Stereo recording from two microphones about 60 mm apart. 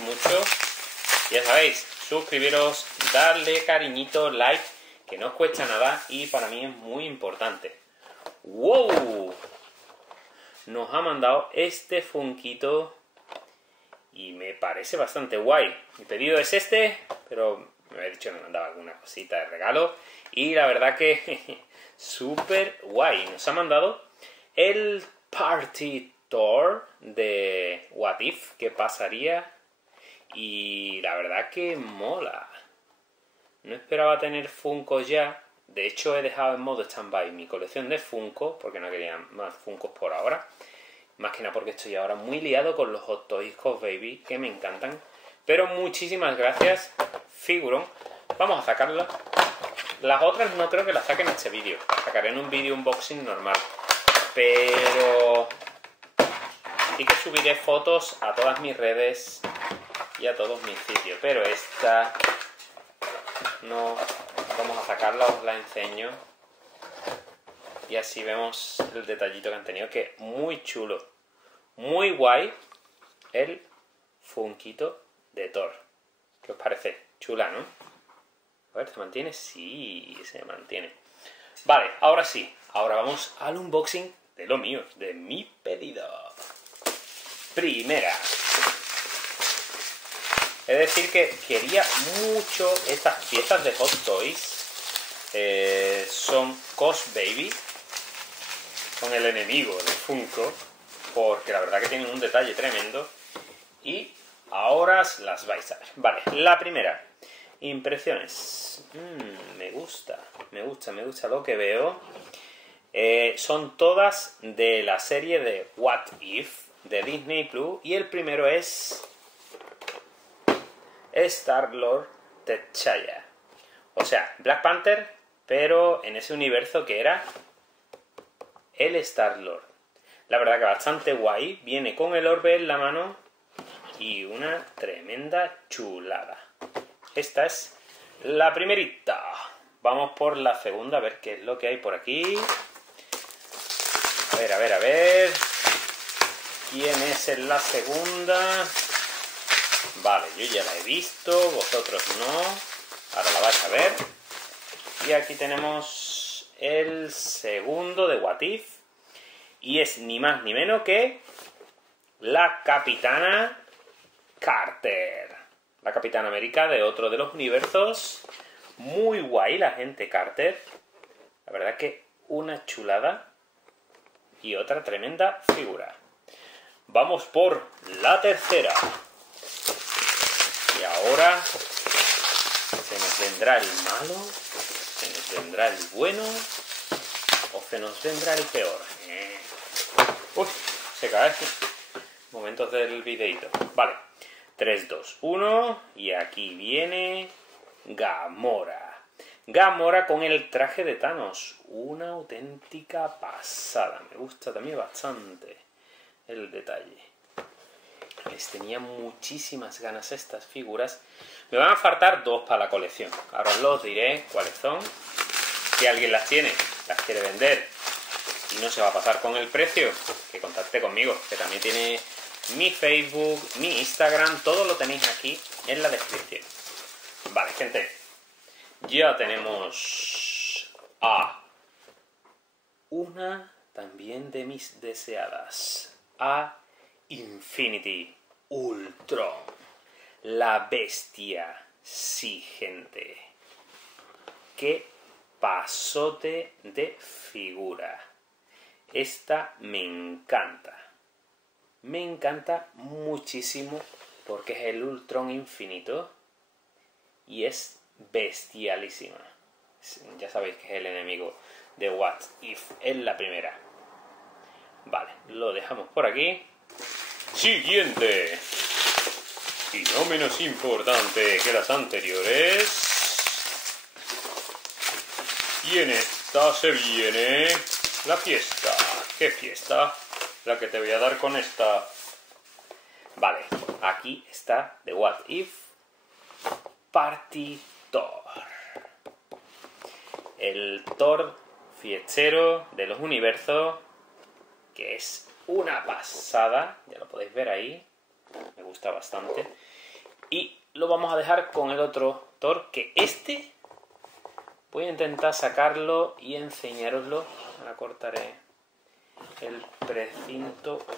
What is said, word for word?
mucho. Ya sabéis, suscribiros, darle cariñito, like, que no os cuesta nada y para mí es muy importante. ¡Wow! Nos ha mandado este Funkito y me parece bastante guay. Mi pedido es este, pero me había dicho que me mandaba alguna cosita de regalo y la verdad que súper guay. Nos ha mandado el Party Tour de What If, ¿qué pasaría? Y la verdad que mola. No esperaba tener Funko ya. De hecho he dejado en modo stand-by mi colección de Funko porque no quería más Funkos por ahora. Más que nada porque estoy ahora muy liado con los Hot Toys Cos Baby, que me encantan. Pero muchísimas gracias, Figuron. Vamos a sacarlas. Las otras no creo que las saque en este vídeo. Las sacaré en un vídeo unboxing normal. Pero sí que subiré fotos a todas mis redes y a todos mis sitios. Pero esta no vamos a sacarla, os la enseño. Y así vemos el detallito que han tenido, que muy chulo. Muy guay el Funkito de Thor. ¿Qué os parece? Chula, ¿no? A ver, ¿se mantiene? Sí, se mantiene. Vale, ahora sí. Ahora vamos al unboxing de lo mío, de mi pedido. Primera. Es decir que quería mucho estas piezas de Hot Toys. Eh, son Cos Baby. Son el enemigo de Funko. Porque la verdad que tienen un detalle tremendo. Y ahora las vais a ver. Vale, la primera. Impresiones. Mm, me gusta, me gusta, me gusta lo que veo. Eh, son todas de la serie de What If de Disney Plus. Y el primero es Star-Lord T'Challa. O sea, Black Panther, pero en ese universo que era el Star-Lord. La verdad que bastante guay. Viene con el orbe en la mano y una tremenda chulada. Esta es la primerita. Vamos por la segunda, a ver qué es lo que hay por aquí. A ver, a ver, a ver. ¿Quién es en la segunda? Vale, yo ya la he visto, vosotros no. Ahora la vais a ver. Y aquí tenemos el segundo de What If. Y es ni más ni menos que la Capitana Carter. La Capitana América de otro de los universos. Muy guay la gente Carter. La verdad que una chulada. Y otra tremenda figura. Vamos por la tercera. Y ahora se nos vendrá el malo, se nos vendrá el bueno o se nos vendrá el peor. Eh. Uy, se cae. Momentos del videito. Vale. tres, dos, uno. Y aquí viene Gamora. Gamora con el traje de Thanos. Una auténtica pasada. Me gusta también bastante el detalle. Les tenía muchísimas ganas estas figuras. Me van a faltar dos para la colección. Ahora os diré cuáles son. Si alguien las tiene, las quiere vender y no se va a pasar con el precio, que contacte conmigo, que también tiene mi Facebook, mi Instagram, todo lo tenéis aquí en la descripción. Vale, gente, ya tenemos a una también de mis deseadas, a Infinity Ultron, la bestia. Sí, gente, qué pasote de figura. Esta me encanta. Me encanta muchísimo porque es el Ultron infinito y es bestialísima. Ya sabéis que es el enemigo de What If, es la primera. Vale, lo dejamos por aquí. Siguiente. Y no menos importante que las anteriores. Y en esta se viene la fiesta. ¿Qué fiesta? La que te voy a dar con esta. Vale, aquí está The What If Party Thor. El Thor fiestero de los universos, que es una pasada. Ya lo podéis ver ahí. Me gusta bastante. Y lo vamos a dejar con el otro Thor, que este voy a intentar sacarlo y enseñaroslo. Ahora cortaré el precinto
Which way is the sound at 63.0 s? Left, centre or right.
Centre.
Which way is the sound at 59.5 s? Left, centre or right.
Centre.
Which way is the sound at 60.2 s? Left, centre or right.
Centre.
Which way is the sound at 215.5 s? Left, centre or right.
Centre.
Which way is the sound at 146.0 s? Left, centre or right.
Centre.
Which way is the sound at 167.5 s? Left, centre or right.
Centre.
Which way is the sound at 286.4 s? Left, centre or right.
Centre.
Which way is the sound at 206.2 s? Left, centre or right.
Centre.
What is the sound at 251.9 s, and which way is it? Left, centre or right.
Speech, centre.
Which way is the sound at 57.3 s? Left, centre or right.
Centre.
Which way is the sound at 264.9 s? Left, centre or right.
Centre.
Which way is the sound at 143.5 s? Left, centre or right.
Centre.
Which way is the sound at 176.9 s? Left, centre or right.
Centre.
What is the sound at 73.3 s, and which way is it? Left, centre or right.
Speech, centre.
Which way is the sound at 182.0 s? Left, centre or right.
Centre.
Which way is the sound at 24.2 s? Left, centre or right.
Centre.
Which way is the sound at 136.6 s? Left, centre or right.
Centre.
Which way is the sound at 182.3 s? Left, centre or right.
Centre.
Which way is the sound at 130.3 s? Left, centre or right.
Centre.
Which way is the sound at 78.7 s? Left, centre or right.
Centre.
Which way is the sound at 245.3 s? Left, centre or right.
Centre.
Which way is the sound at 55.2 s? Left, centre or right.
Left.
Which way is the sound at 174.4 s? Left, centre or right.
Centre.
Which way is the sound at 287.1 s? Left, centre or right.
Centre.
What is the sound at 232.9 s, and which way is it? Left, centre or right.
Speech, centre.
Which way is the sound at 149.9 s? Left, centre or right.
Centre.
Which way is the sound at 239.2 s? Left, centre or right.
Centre.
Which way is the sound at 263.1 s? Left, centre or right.
Centre.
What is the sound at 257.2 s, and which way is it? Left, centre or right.
Speech, centre.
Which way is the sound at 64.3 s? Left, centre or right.
Centre.